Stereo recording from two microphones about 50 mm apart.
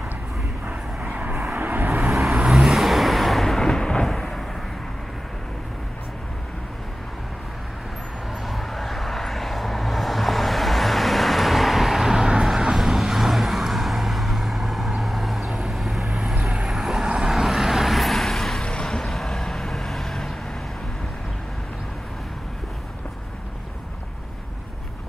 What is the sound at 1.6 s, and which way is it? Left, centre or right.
Vehicle, right.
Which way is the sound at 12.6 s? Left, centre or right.
Centre.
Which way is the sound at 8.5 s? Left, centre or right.
Centre.